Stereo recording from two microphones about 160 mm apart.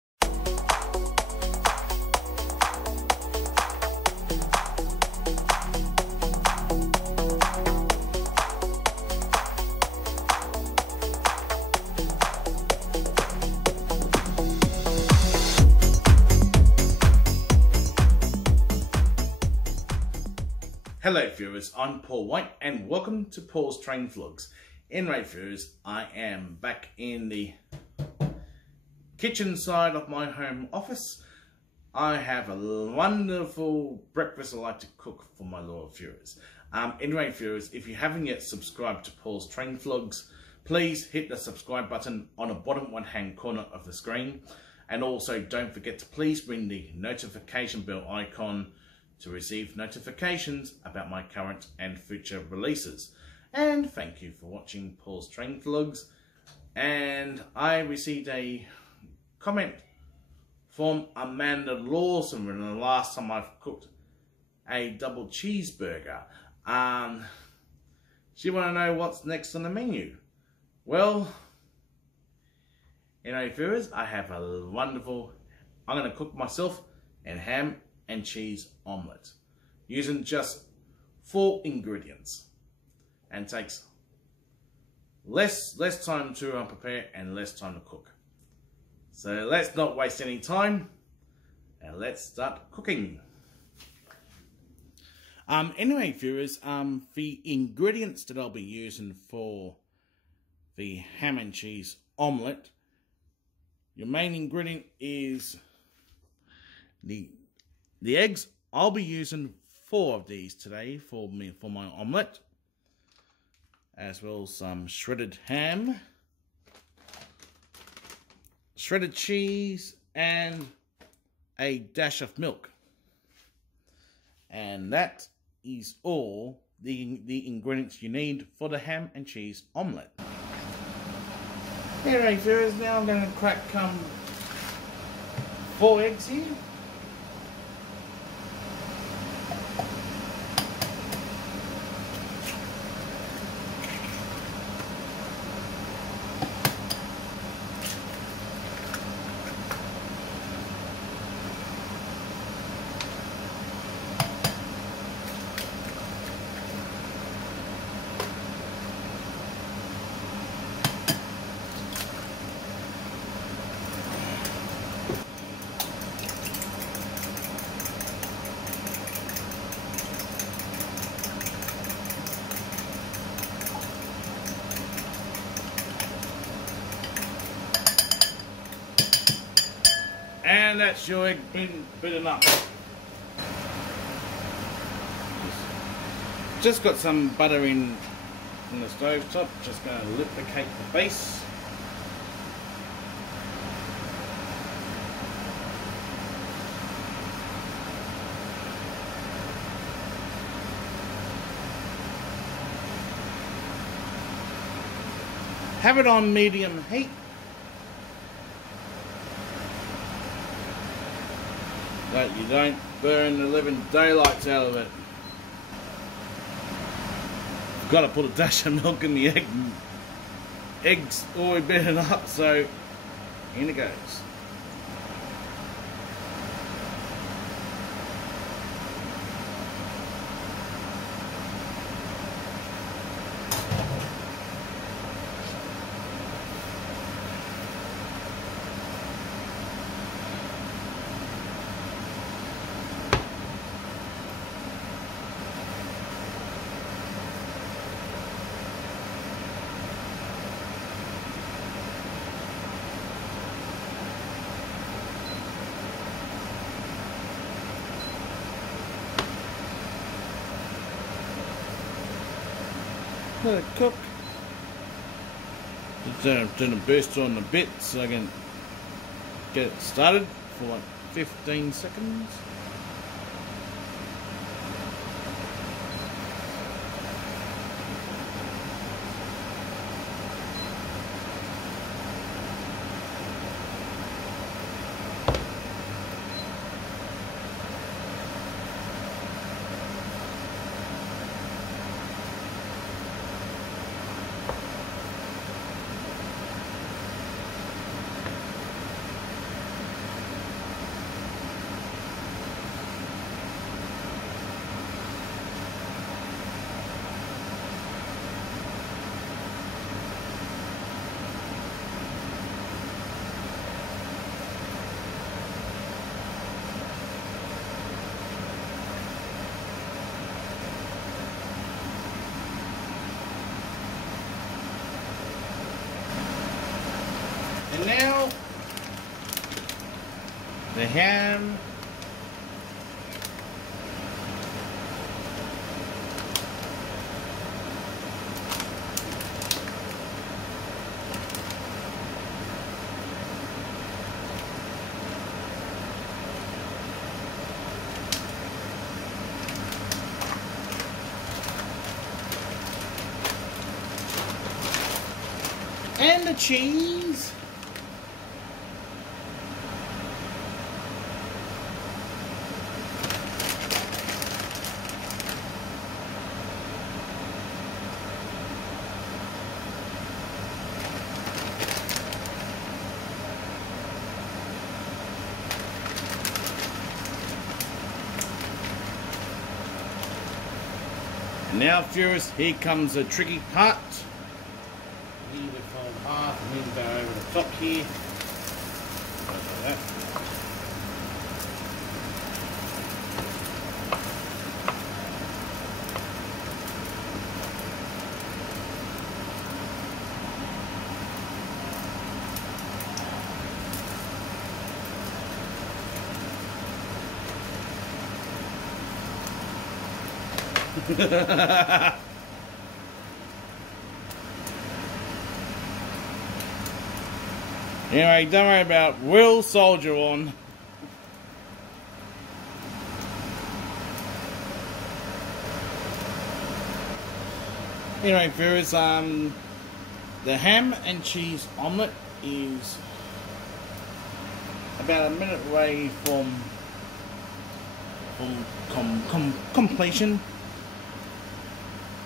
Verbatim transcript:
Hello viewers, I'm Paul White and welcome to Paul's Train Vlogs. Anyway viewers, I am back in the kitchen side of my home office. I have a wonderful breakfast I like to cook for my loyal viewers. Um, anyway viewers, if you haven't yet subscribed to Paul's Train Vlogs, please hit the subscribe button on the bottom one hand corner of the screen. And also don't forget to please ring the notification bell icon to receive notifications about my current and future releases. And thank you for watching Paul's Train Vlogs. And I received a comment from Amanda Lawson when the last time I've cooked a double cheeseburger. Um, she wanted to know what's next on the menu. Well, you know viewers, I have a wonderful, I'm going to cook myself and ham and cheese omelette using just four ingredients, and takes less less time to uh, prepare and less time to cook. So let's not waste any time and let's start cooking. Um, anyway viewers, um, the ingredients that I'll be using for the ham and cheese omelette, your main ingredient is the The eggs. I'll be using four of these today for me for my omelette, as well as some shredded ham, shredded cheese, and a dash of milk. And that is all the the ingredients you need for the ham and cheese omelette. Anyway, viewers, now I'm going to crack um four eggs here. And that's your egg been beaten up. Just got some butter in, in the stove top. Just going to lubricate the base. Have it on medium heat. That you don't burn the living daylights out of it. Got to put a dash of milk in the egg. Eggs already beaten up, so In it goes. Let it cook. Just uh, doing a boost on the bit so I can get it started for like fifteen seconds. And now the ham and the cheese. Now, viewers, here comes the tricky part. Here we fold half and then go over the top here. Like that. Anyway, don't worry about it. We'll soldier on. Anyway, viewers, um, the ham and cheese omelette is about a minute away from, from com com completion.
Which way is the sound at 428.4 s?
75° left (ahead or behind).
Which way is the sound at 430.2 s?
55° left (ahead or behind).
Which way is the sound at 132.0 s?
65° left (ahead or behind).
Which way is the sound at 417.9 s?
55° left (ahead or behind).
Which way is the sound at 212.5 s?
90° left.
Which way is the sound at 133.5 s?
Centre (ahead or behind).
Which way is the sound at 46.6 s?
5° left (ahead or behind).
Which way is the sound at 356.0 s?
80° left.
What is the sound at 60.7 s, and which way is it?
Speech, 5° left (ahead or behind).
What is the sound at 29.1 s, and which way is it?
Speech, 5° left (ahead or behind).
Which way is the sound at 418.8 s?
50° left (ahead or behind).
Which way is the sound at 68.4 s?
5° left (ahead or behind).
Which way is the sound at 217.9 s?
75° left (ahead or behind).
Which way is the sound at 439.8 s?
80° left.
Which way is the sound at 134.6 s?
Centre (ahead or behind).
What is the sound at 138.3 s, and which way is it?
Vehicle, centre (ahead or behind).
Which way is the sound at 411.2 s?
80° left.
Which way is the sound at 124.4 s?
35° left (ahead or behind).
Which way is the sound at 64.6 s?
5° left (ahead or behind).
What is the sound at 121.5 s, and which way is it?
Speech, 65° left (ahead or behind).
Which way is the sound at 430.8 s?
35° left (ahead or behind).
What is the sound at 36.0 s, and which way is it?
Speech, 5° left (ahead or behind).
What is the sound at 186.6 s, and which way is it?
Speech, 85° left.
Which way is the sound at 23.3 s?
5° left (ahead or behind).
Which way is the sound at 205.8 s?
60° left (ahead or behind).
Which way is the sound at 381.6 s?
85° left.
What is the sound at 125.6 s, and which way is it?
Speech, 10° left (ahead or behind).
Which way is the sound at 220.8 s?
90° left.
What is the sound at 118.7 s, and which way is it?
Speech, 65° left (ahead or behind).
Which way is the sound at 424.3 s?
Centre (ahead or behind).